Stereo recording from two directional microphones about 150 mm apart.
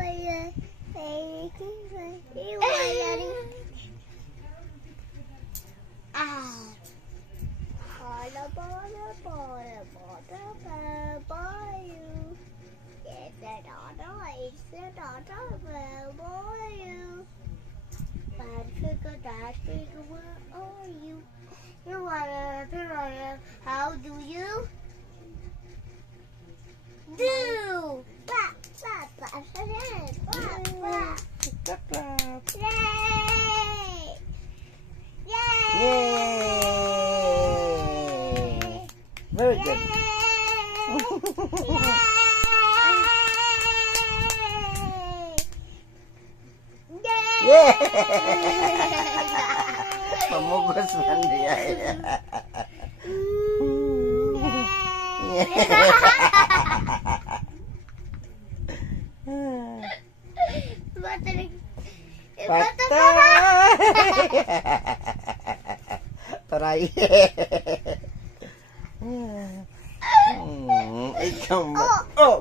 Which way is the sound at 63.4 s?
30° left (ahead or behind).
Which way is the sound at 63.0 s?
10° left (ahead or behind).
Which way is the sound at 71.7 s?
20° right (ahead or behind).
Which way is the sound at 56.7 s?
30° left (ahead or behind).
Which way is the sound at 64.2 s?
20° left (ahead or behind).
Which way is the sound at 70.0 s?
5° left (ahead or behind).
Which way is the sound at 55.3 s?
10° left (ahead or behind).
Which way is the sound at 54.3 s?
15° right (ahead or behind).